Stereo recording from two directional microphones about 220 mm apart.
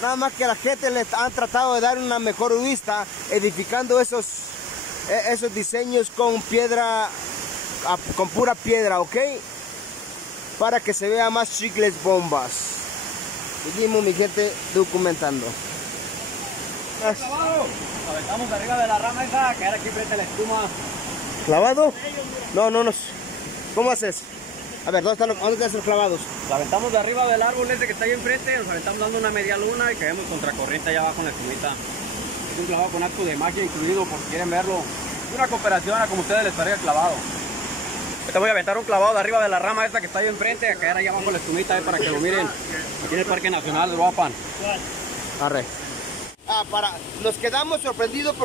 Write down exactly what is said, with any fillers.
Nada más que la gente les han tratado de dar una mejor vista, edificando esos, esos diseños con piedra, con pura piedra, ¿ok? Para que se vea más chicles bombas. Seguimos, mi gente, documentando. Aventamos arriba de la rama esa a caer aquí frente a la espuma. ¿Clavado? No, no nos. ¿Cómo haces? A ver, ¿dónde están los, dónde están los clavados? Los aventamos de arriba del árbol ese que está ahí enfrente, nos aventamos dando una media luna y caemos contracorriente allá abajo en la espumita. Es un clavado con acto de magia incluido, por si quieren verlo. Es una cooperación a como ustedes les parezca el clavado. Ahorita voy a aventar un clavado de arriba de la rama esta que está ahí enfrente, a caer allá abajo en la espumita eh, para que lo miren. Aquí en el Parque Nacional de Uruapan. Arre. Ah, para, nos quedamos sorprendidos por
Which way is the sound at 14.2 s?
20° left (ahead or behind).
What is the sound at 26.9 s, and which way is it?
Speech, 25° right (ahead or behind).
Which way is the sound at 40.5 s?
40° right (ahead or behind).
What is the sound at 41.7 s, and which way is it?
Speech, 30° right (ahead or behind).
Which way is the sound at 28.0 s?
50° right (ahead or behind).